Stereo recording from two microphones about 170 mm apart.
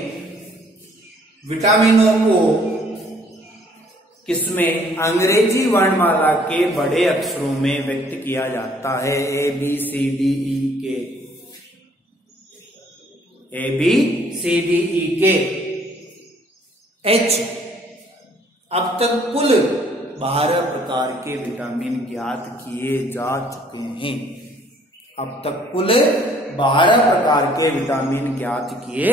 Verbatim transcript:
विटामिनों को किसमें अंग्रेजी वर्णमाला के बड़े अक्षरों में व्यक्त किया जाता है? A B C D E के, A B C D E के। एच, अब तक कुल बारह प्रकार के विटामिन ज्ञात किए जा चुके हैं। अब तक कुल बारह प्रकार के विटामिन ज्ञात किए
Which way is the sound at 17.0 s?
35° right (ahead or behind).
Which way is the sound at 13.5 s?
5° left (ahead or behind).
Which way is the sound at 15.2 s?
10° right (ahead or behind).